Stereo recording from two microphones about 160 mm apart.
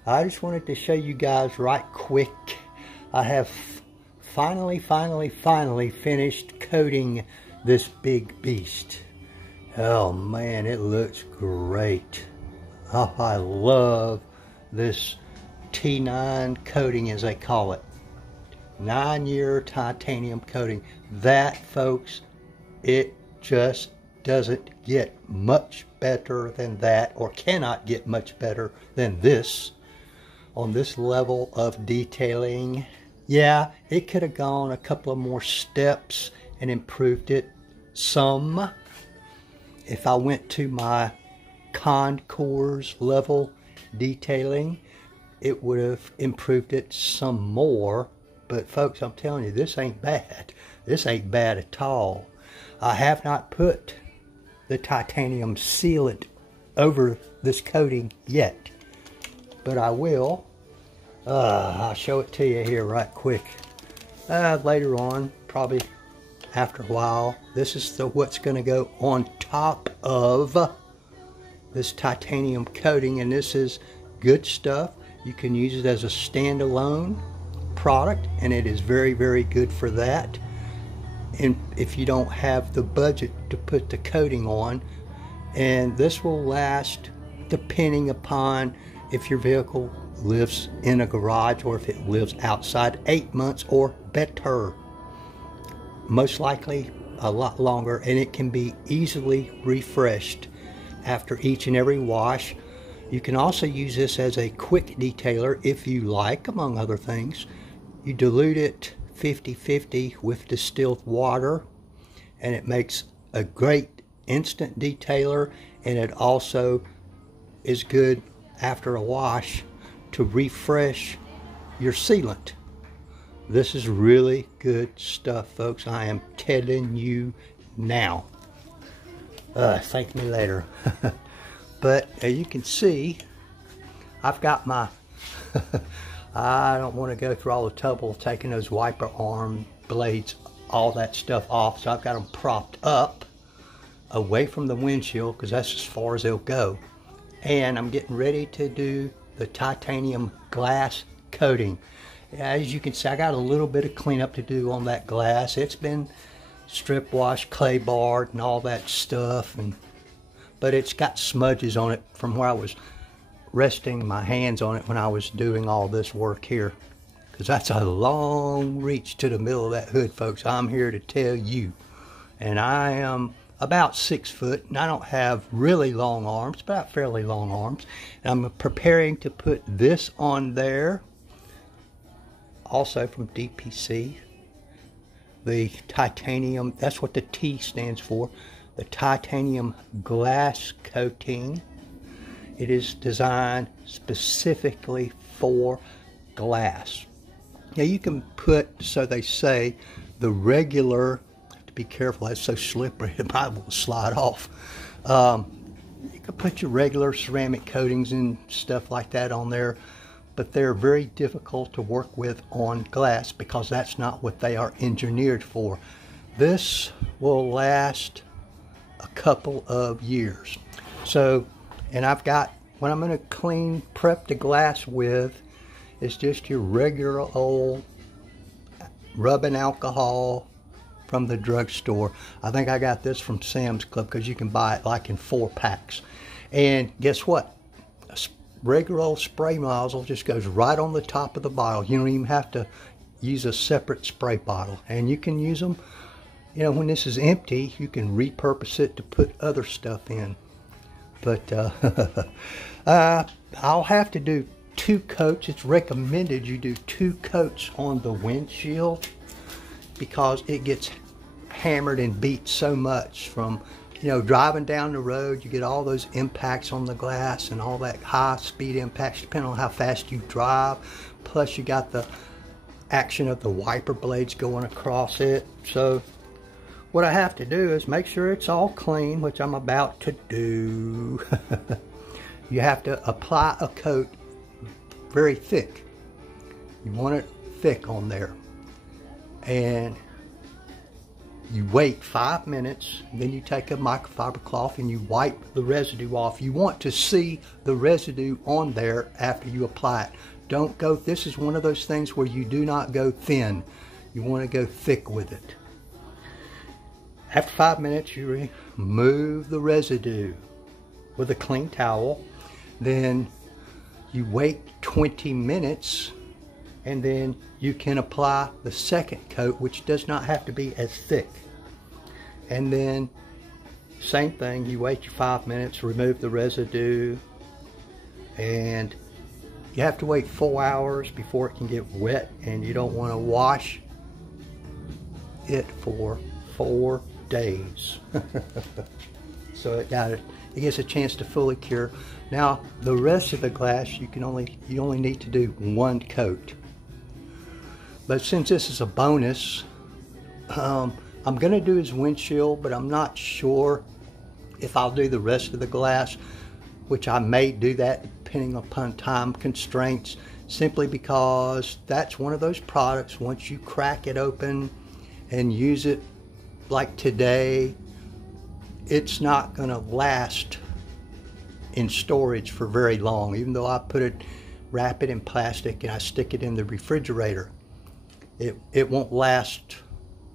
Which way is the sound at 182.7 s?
5° left (ahead or behind).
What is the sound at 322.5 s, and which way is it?
Speech, 5° right (ahead or behind).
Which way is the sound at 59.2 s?
Centre (ahead or behind).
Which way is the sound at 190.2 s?
5° left (ahead or behind).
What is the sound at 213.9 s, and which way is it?
Speech, 5° left (ahead or behind).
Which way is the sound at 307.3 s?
5° right (ahead or behind).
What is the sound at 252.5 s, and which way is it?
Speech, 5° left (ahead or behind).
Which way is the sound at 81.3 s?
Centre (ahead or behind).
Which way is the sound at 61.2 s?
Centre (ahead or behind).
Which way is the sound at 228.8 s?
Centre (ahead or behind).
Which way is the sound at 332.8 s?
5° right (ahead or behind).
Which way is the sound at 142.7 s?
Centre (ahead or behind).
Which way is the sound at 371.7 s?
Centre (ahead or behind).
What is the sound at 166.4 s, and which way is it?
Speech, 5° left (ahead or behind).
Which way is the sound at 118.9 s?
5° right (ahead or behind).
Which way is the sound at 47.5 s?
5° right (ahead or behind).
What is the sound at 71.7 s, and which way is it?
Speech, 5° right (ahead or behind).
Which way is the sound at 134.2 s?
10° left (ahead or behind).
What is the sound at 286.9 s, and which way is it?
Speech, 5° right (ahead or behind).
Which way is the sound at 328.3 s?
10° right (ahead or behind).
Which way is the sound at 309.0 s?
5° right (ahead or behind).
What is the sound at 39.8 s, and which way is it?
Speech, centre (ahead or behind).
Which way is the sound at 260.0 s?
5° left (ahead or behind).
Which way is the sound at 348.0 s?
5° left (ahead or behind).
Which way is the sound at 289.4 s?
5° right (ahead or behind).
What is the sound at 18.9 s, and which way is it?
Speech, 5° left (ahead or behind).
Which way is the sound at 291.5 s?
5° right (ahead or behind).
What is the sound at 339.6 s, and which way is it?
Speech, 20° right (ahead or behind).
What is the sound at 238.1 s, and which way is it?
Speech, centre (ahead or behind).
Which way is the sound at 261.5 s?
Centre (ahead or behind).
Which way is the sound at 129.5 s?
25° right (ahead or behind).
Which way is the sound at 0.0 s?
15° left (ahead or behind).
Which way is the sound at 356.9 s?
Centre (ahead or behind).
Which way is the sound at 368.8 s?
Centre (ahead or behind).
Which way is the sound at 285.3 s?
5° right (ahead or behind).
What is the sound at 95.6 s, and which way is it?
A man's voice, centre (ahead or behind).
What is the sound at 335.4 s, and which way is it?
Speech, 5° right (ahead or behind).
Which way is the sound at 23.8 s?
5° left (ahead or behind).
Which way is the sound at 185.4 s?
Centre (ahead or behind).